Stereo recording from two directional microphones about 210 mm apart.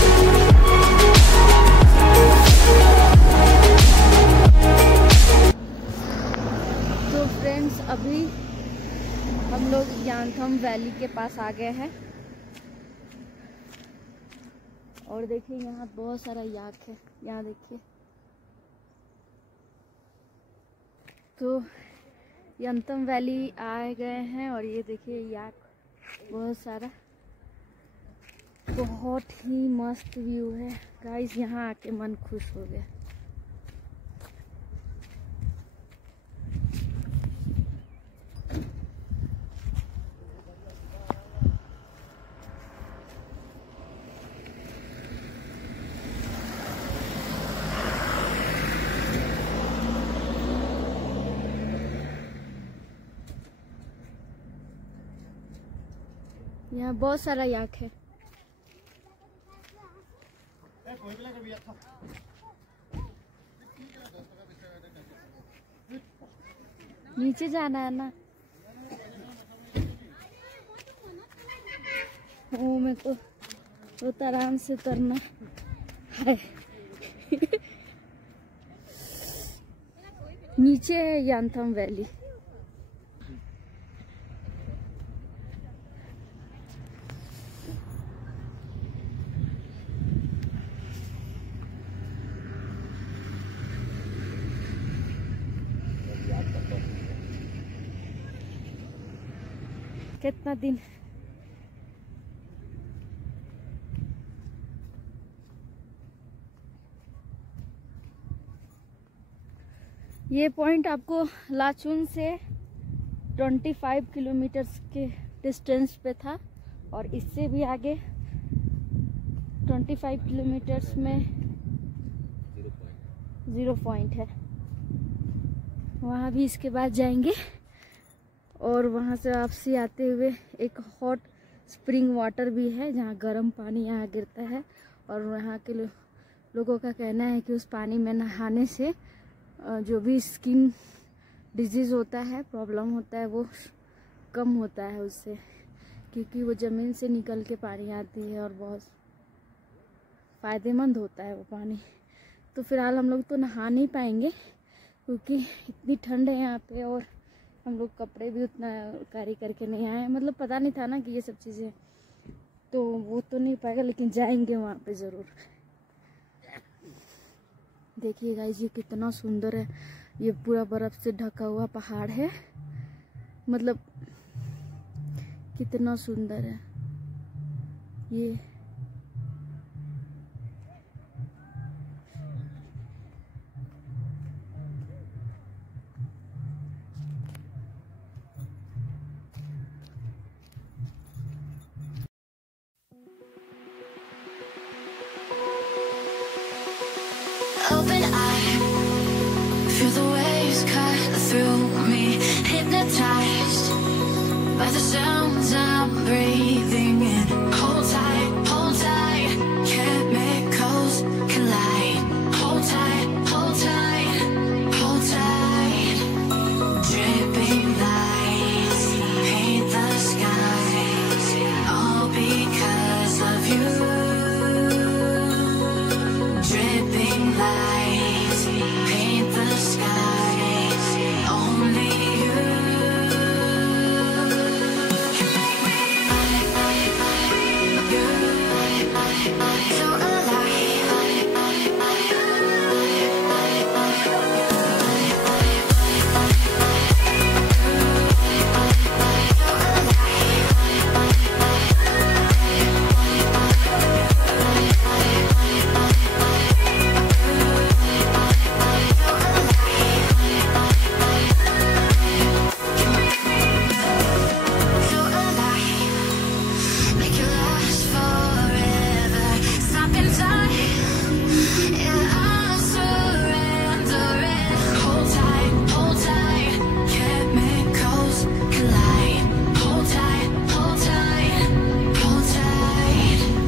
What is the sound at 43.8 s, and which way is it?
Vehicle, 30° right (ahead or behind).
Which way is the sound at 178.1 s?
20° right (ahead or behind).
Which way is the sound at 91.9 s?
45° right (ahead or behind).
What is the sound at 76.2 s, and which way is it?
Speech, 25° right (ahead or behind).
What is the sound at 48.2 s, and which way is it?
Vehicle, 40° left (ahead or behind).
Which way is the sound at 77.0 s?
30° right (ahead or behind).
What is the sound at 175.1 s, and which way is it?
Speech, 20° right (ahead or behind).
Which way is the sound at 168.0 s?
20° right (ahead or behind).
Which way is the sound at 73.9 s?
30° right (ahead or behind).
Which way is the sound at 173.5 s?
20° right (ahead or behind).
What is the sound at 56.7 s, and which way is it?
Speech, 20° right (ahead or behind).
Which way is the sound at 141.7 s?
15° right (ahead or behind).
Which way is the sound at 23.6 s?
Centre (ahead or behind).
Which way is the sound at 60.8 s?
30° right (ahead or behind).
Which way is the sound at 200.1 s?
Centre (ahead or behind).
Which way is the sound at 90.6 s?
35° right (ahead or behind).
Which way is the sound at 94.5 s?
55° right (ahead or behind).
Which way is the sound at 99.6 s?
5° left (ahead or behind).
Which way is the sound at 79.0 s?
20° right (ahead or behind).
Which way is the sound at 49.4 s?
35° left (ahead or behind).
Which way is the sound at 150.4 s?
15° right (ahead or behind).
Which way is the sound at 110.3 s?
10° left (ahead or behind).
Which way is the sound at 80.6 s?
20° right (ahead or behind).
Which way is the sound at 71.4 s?
45° left (ahead or behind).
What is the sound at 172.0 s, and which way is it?
Speech, 10° right (ahead or behind).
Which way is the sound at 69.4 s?
50° right (ahead or behind).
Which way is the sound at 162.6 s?
20° right (ahead or behind).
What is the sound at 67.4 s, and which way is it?
A woman's voice, 10° right (ahead or behind).